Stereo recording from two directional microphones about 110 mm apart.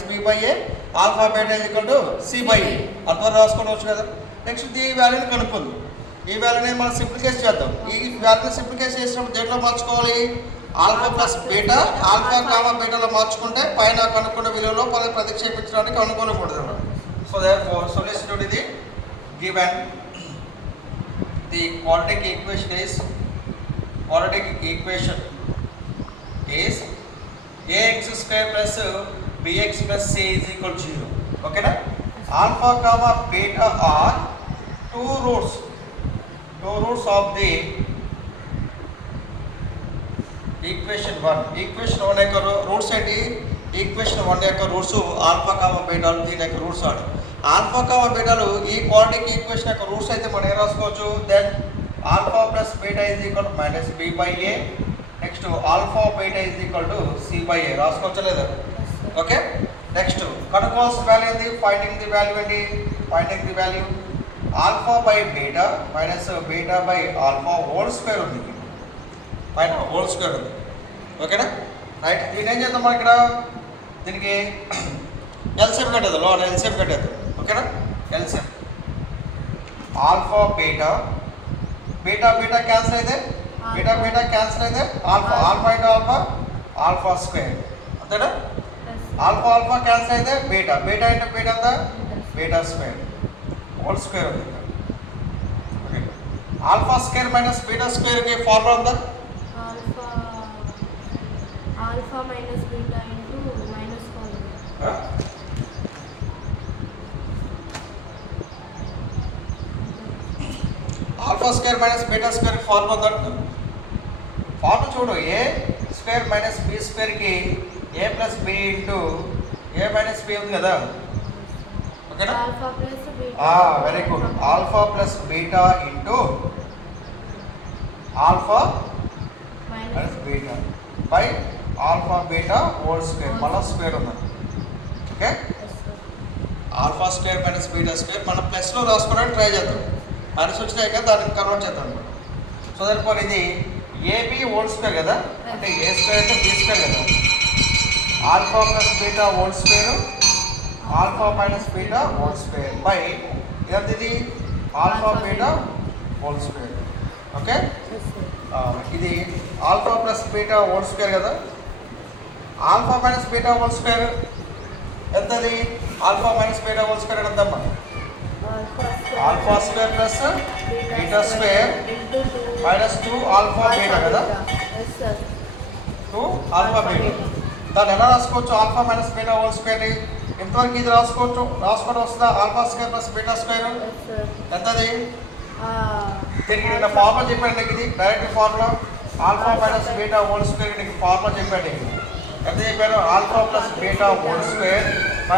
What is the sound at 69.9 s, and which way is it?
A man's voice, 50° right (ahead or behind).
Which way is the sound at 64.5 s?
25° right (ahead or behind).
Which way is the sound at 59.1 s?
55° right (ahead or behind).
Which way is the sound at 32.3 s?
25° right (ahead or behind).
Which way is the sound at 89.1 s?
30° right (ahead or behind).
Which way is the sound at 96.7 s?
25° right (ahead or behind).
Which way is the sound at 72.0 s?
40° right (ahead or behind).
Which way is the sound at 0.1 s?
30° right (ahead or behind).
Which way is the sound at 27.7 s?
25° right (ahead or behind).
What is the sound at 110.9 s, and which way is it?
A man's voice, 55° right (ahead or behind).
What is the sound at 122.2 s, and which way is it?
Speech, 45° right (ahead or behind).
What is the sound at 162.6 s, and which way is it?
A man's voice, 30° right (ahead or behind).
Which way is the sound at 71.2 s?
65° right (ahead or behind).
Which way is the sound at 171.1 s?
30° right (ahead or behind).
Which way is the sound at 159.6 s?
30° right (ahead or behind).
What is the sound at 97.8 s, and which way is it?
A man's voice, 45° right (ahead or behind).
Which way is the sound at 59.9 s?
45° right (ahead or behind).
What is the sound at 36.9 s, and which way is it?
A man's voice, 20° right (ahead or behind).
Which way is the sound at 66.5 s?
25° right (ahead or behind).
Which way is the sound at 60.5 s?
25° right (ahead or behind).